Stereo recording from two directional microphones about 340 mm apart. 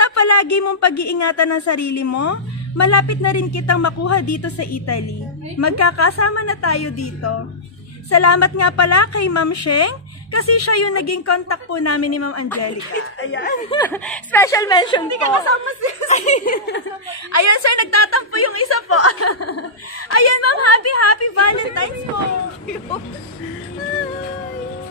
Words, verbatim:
palagi mong pag-iingatan ang sarili mo. Malapit na rin kitang makuha dito sa Italy. Magkakasama na tayo dito. Salamat nga pala kay Ma'am Sheng, kasi siya yung naging contact po namin ni Ma'am Angelica. Ayan. Special mention po. Hindi ka kasama sis. Ayun sir, nagtatampo yung isa po. Ayun ma'am, happy happy Valentine's po.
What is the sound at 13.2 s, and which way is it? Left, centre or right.
Speech, left.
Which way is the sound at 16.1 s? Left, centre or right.
Centre.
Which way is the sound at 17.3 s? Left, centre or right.
Left.